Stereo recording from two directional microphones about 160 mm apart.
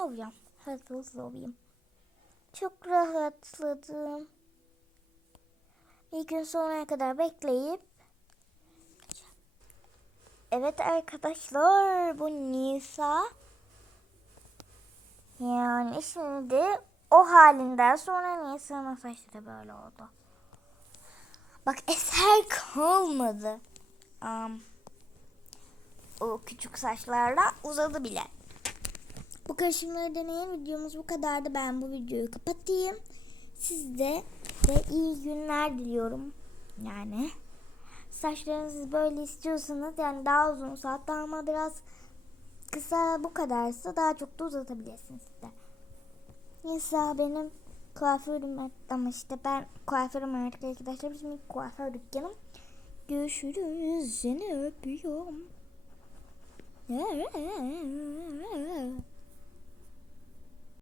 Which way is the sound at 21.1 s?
Centre (ahead or behind).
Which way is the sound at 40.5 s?
10° left (ahead or behind).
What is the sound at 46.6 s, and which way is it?
Speech, 20° left (ahead or behind).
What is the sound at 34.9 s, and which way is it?
Child singing, 20° left (ahead or behind).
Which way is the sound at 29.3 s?
25° left (ahead or behind).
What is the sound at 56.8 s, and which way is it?
Speech, 15° left (ahead or behind).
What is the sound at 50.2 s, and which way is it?
Speech, 10° left (ahead or behind).